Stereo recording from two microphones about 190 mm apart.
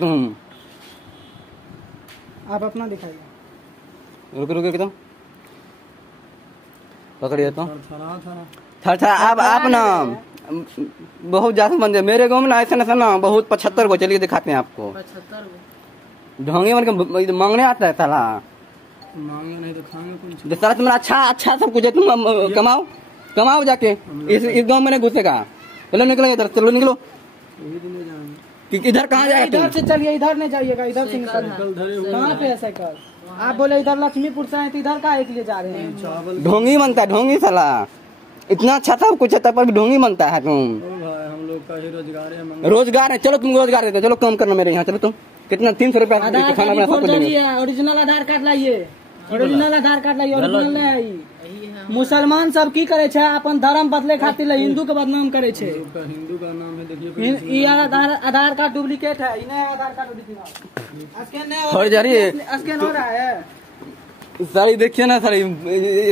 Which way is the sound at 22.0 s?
30° right (ahead or behind).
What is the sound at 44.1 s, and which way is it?
A woman's voice, 20° right (ahead or behind).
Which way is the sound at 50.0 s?
30° right (ahead or behind).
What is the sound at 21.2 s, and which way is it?
Speech, 30° right (ahead or behind).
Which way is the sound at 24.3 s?
40° right (ahead or behind).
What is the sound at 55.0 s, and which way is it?
Speech, 40° right (ahead or behind).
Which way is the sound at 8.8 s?
Centre (ahead or behind).